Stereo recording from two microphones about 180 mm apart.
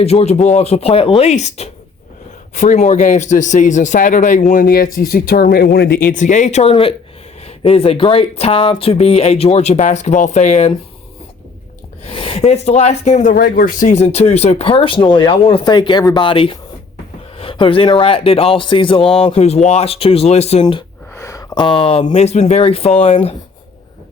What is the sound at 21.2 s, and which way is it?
Speech, 20° left (ahead or behind).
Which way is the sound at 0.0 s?
35° left (ahead or behind).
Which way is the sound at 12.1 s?
30° left (ahead or behind).